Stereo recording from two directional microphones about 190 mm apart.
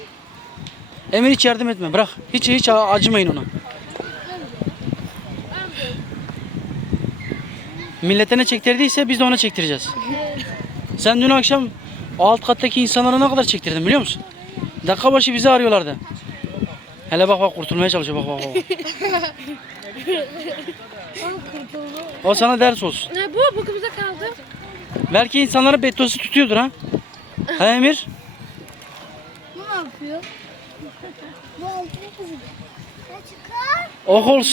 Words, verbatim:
Emir hiç yardım etme, bırak. Hiç hiç acımayın ona. Millete ne çektirdiyse biz de ona çektireceğiz. Sen dün akşam o alt kattaki insanlara ne kadar çektirdin biliyor musun? Dakika başı bizi arıyorlardı. Hele bak bak kurtulmaya çalışıyor, bak bak bak. O sana ders olsun. Ne bu? Bu kımıza kaldı. Belki insanlara bettosu tutuyordur ha. Ha Emir? Ne yapıyor? Bu altına kızım. Çıkar. Ok olsun.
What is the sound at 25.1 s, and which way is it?
Speech, 10° left (ahead or behind).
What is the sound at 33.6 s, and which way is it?
Children playing, 10° left (ahead or behind).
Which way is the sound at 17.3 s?
5° left (ahead or behind).